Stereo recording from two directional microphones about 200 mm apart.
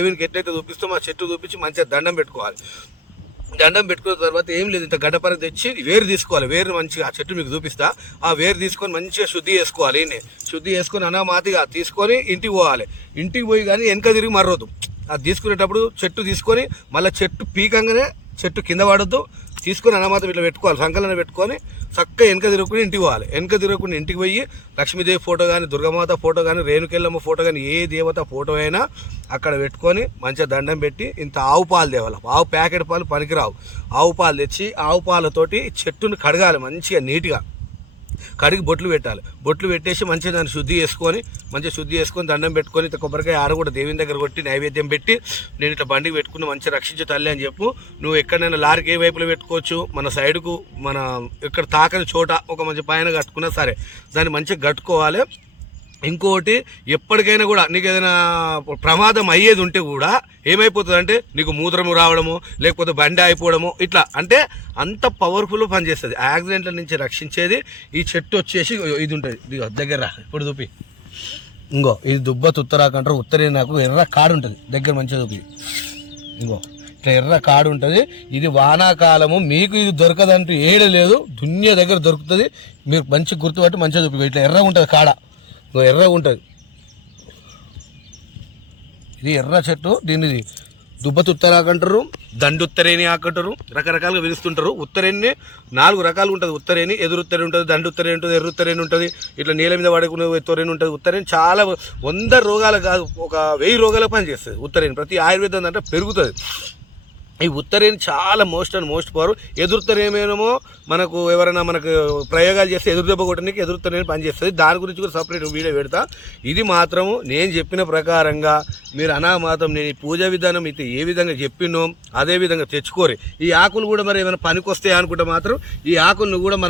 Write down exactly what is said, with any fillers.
దేవునికి ఎట్లయితే చూపిస్తామో ఆ చెట్టు చూపించి మంచిగా దండం పెట్టుకోవాలి. దండం పెట్టుకున్న తర్వాత ఏం లేదు, ఇంత గడ్డపర తెచ్చి వేరు తీసుకోవాలి. వేరు మంచిగా ఆ చెట్టు మీకు చూపిస్తా. ఆ వేరు తీసుకొని మంచిగా శుద్ధి చేసుకోవాలి. శుద్ధి చేసుకొని అనామాతిగా తీసుకొని ఇంటికి పోవాలి. ఇంటికి పోయి కానీ వెనక తిరిగి మర్రొద్దు. అది తీసుకునేటప్పుడు చెట్టు తీసుకొని మళ్ళీ చెట్టు పీకంగానే చెట్టు కింద పడద్దు. తీసుకొని అనామాతం ఇట్లా పెట్టుకోవాలి, సంకలన పెట్టుకొని చక్కగా వెనక తిరగకుండా ఇంటికి పోవాలి. వెనక తిరగకుండా ఇంటికి పోయి లక్ష్మీదేవి ఫోటో కానీ, దుర్గామాత ఫోటో కానీ, రేణుకెళ్ళమ్మ ఫోటో కానీ, ఏ దేవత ఫోటో అయినా అక్కడ పెట్టుకొని మంచిగా దండం పెట్టి ఇంత ఆవు పాలు తేవాలి. ఆవు ప్యాకెట్ పాలు పనికిరావు. ఆవు పాలు తెచ్చి ఆవు పాలతోటి చెట్టుని కడగాలి మంచిగా నీట్గా. కడిగి బొట్లు పెట్టాలి. బొట్లు పెట్టేసి మంచిగా దాన్ని శుద్ధి చేసుకొని మంచిగా శుద్ధి చేసుకొని దండం పెట్టుకొని ఇంత కొబ్బరికాయ ఆడ కూడా దేవుని దగ్గర కొట్టి నైవేద్యం పెట్టి నేను ఇట్లా బండికి పెట్టుకుని మంచిగా రక్షించే తల్లి అని చెప్పు. నువ్వు ఎక్కడైనా లారీకి ఏ వైపులో పెట్టుకోవచ్చు, మన సైడ్కు మన ఇక్కడ తాకని చోట ఒక మంచి పైన కట్టుకున్నా సరే దాన్ని మంచిగా కట్టుకోవాలి. ఇంకోటి ఎప్పటికైనా కూడా నీకు ఏదైనా ప్రమాదం అయ్యేది ఉంటే కూడా ఏమైపోతుంది అంటే నీకు మూత్రము రావడము లేకపోతే బండి అయిపోవడము ఇట్లా అంటే అంత పవర్ఫుల్ పనిచేస్తుంది. యాక్సిడెంట్ల నుంచి రక్షించేది ఈ చెట్టు వచ్చేసి ఇది ఉంటుంది. దగ్గర ఇప్పుడు చూపి ఇంకో ఇది దుబ్బ తుత్తరాకంటారు. ఉత్తరే నాకు ఎర్ర కాడు ఉంటుంది దగ్గర మంచిగా చూపి. ఇంకో ఇట్లా ఎర్ర కాడు ఉంటుంది. ఇది వానాకాలము మీకు ఇది దొరకదంటూ ఏడ లేదు, దున్య దగ్గర దొరుకుతుంది. మీరు మంచి గుర్తుపట్టి మంచిగా చూపి. ఇట్లా ఎర్ర ఉంటుంది కాడ, ఎర్రగా ఉంటుంది. ఇది ఎర్ర చెట్టు. దీనిది దుబ్బ తుత్తరాకంటారు, దండు ఉత్తరేణి ఆకంటారు, రకరకాలుగా పిలుస్తుంటారు. ఉత్తరేణి నాలుగు రకాలు ఉంటుంది. ఉత్తరేణి ఎదురు ఉత్తరేణి ఉంటుంది, దండు ఉత్తరేణి ఉంటుంది, ఎర్ర ఉత్తరేణి ఉంటుంది, ఇట్లా నీళ్ళ మీద పడుకునే ఉత్తరేణి ఉంటుంది. ఉత్తరేణి చాలా వంద రోగాలు కాదు ఒక వెయ్యి రోగాలకు పనిచేస్తుంది ఉత్తరేణి. ప్రతి ఆయుర్వేదం అంటే పెరుగుతుంది. ఈ ఉత్తరేణి చాలా మోస్ట్ అండ్ మోస్ట్ పవర్. ఎదురుతరేమేమో మనకు ఎవరైనా మనకు ప్రయోగాలు చేస్తే ఎదురు దెబ్బ కొట్టడానికి ఎదురుతరేని పనిచేస్తుంది. దాని గురించి కూడా సపరేట్ వీడియో పెడతా. ఇది మాత్రము నేను చెప్పిన ప్రకారంగా మీరు అనామాతం నేను ఈ పూజా విధానం అయితే ఏ విధంగా చెప్పినో అదే విధంగా తెచ్చుకోరు. ఈ ఆకులు కూడా మరి ఏమైనా పనికి వస్తాయి అనుకుంటే మాత్రం ఈ ఆకులను కూడా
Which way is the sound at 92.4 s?
5° right (ahead or behind).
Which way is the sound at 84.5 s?
25° left (ahead or behind).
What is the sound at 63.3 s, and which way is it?
A man's voice, 10° right (ahead or behind).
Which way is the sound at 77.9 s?
30° left (ahead or behind).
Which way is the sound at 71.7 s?
20° left (ahead or behind).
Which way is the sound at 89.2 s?
25° left (ahead or behind).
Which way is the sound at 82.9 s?
25° left (ahead or behind).